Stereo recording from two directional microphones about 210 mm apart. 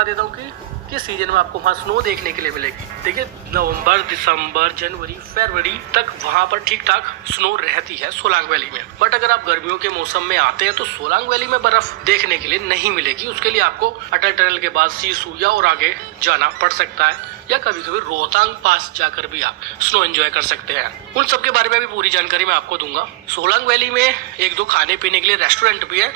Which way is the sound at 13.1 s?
45° right (ahead or behind).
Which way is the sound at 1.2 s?
45° right (ahead or behind).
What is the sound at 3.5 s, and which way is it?
Speech, 45° right (ahead or behind).